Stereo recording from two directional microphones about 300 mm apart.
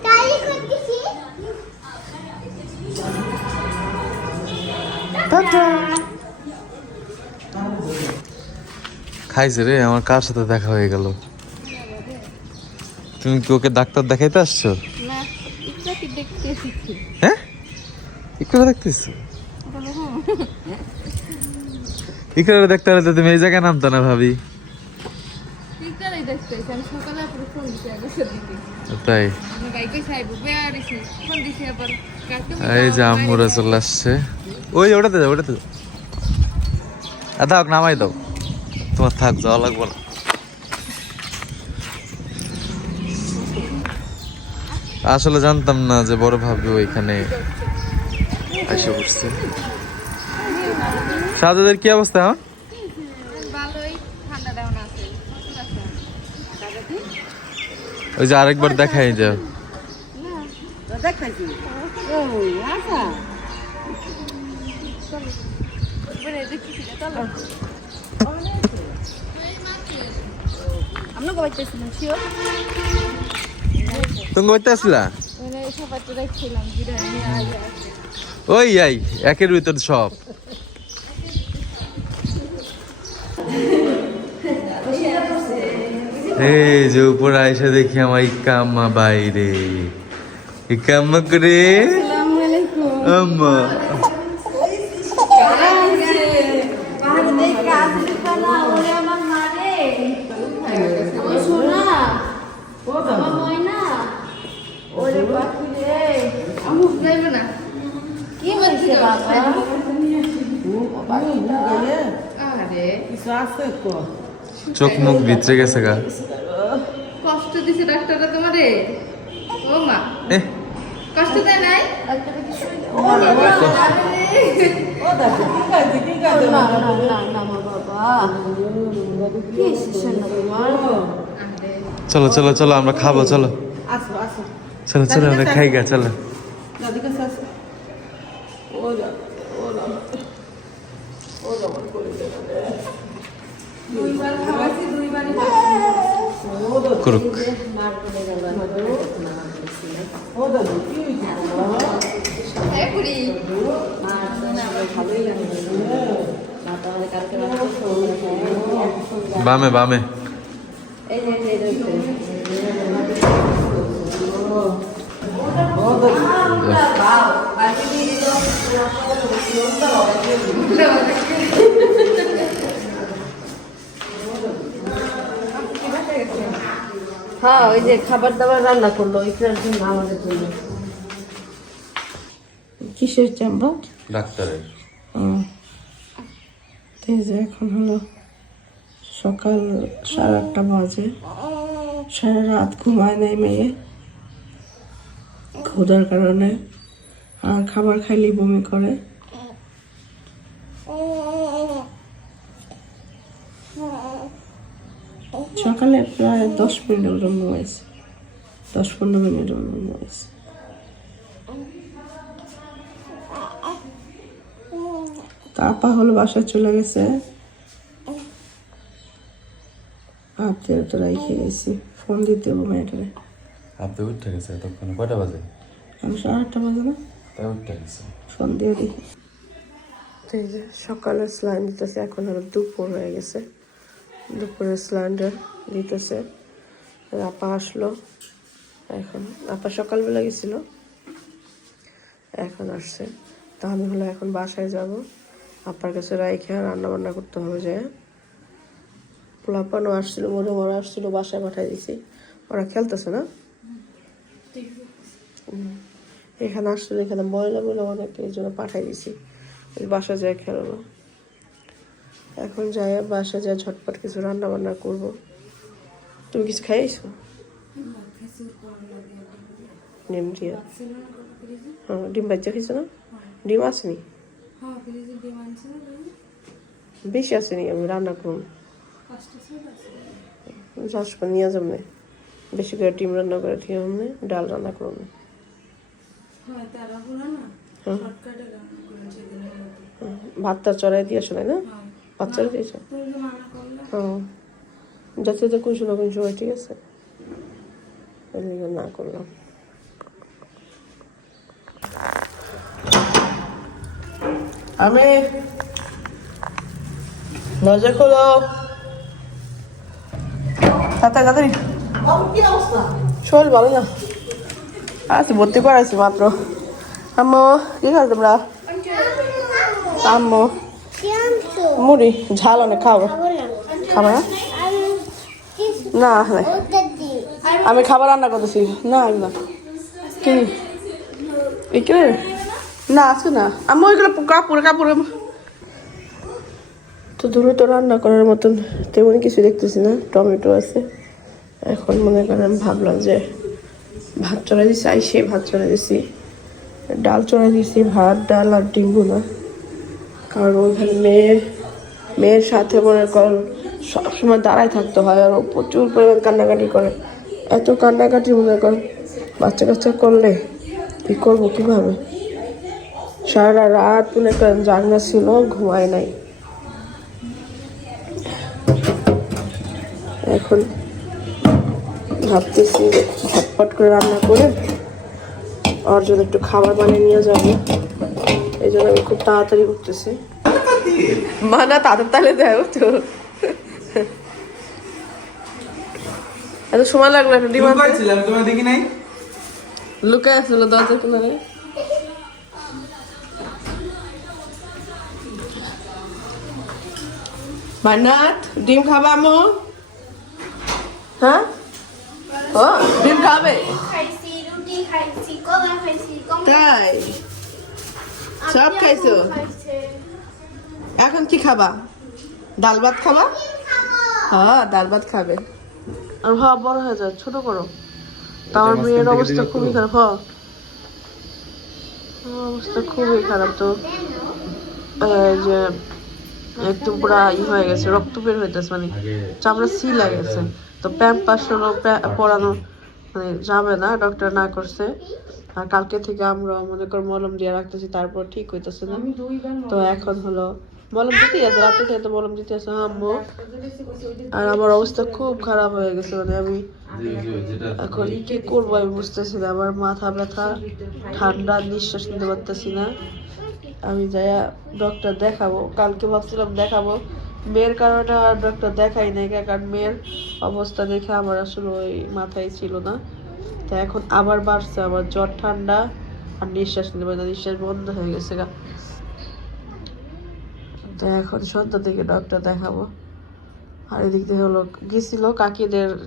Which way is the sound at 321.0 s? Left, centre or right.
Right.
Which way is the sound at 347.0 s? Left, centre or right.
Centre.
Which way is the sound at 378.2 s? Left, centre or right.
Centre.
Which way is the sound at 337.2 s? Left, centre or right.
Centre.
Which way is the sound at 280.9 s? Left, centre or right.
Centre.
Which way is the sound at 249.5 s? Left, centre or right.
Centre.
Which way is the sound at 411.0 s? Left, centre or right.
Centre.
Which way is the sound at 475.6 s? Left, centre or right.
Centre.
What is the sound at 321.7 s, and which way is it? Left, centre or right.
Speech, centre.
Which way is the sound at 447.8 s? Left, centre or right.
Centre.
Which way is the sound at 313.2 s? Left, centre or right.
Centre.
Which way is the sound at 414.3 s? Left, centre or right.
Centre.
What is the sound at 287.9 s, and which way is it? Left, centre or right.
Speech, centre.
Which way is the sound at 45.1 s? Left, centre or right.
Centre.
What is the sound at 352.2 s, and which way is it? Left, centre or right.
A woman's voice, centre.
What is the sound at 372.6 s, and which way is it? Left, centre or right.
Cutlery, right.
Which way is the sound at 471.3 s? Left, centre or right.
Left.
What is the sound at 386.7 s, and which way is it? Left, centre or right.
A woman's voice, centre.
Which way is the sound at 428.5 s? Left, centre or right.
Centre.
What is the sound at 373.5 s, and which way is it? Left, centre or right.
A woman's voice, centre.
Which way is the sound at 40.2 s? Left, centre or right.
Centre.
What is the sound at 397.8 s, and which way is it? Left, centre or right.
A woman's voice, centre.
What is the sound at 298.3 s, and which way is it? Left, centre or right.
Speech, centre.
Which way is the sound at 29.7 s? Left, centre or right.
Right.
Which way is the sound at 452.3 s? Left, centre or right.
Centre.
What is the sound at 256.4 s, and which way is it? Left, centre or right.
Speech, centre.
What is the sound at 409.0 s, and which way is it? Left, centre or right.
A woman's voice, left.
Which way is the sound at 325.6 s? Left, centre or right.
Centre.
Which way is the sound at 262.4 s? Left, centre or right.
Centre.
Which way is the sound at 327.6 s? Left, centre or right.
Centre.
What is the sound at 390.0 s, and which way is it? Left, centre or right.
A woman's voice, centre.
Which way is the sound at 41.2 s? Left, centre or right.
Centre.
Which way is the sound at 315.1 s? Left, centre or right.
Centre.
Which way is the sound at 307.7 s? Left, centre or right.
Centre.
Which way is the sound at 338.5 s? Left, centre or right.
Right.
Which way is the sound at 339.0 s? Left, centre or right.
Centre.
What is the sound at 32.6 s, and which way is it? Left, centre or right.
A man's voice, centre.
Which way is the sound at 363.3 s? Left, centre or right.
Centre.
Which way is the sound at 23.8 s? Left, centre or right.
Centre.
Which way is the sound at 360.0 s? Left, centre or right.
Centre.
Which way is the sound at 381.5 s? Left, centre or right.
Centre.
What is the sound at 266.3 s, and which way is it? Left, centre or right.
Speech, centre.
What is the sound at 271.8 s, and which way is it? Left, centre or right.
Speech, centre.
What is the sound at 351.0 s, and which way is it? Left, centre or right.
A woman's voice, right.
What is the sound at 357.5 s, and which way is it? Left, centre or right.
A woman's voice, centre.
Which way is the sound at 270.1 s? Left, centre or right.
Centre.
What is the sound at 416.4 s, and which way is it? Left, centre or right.
Speech, centre.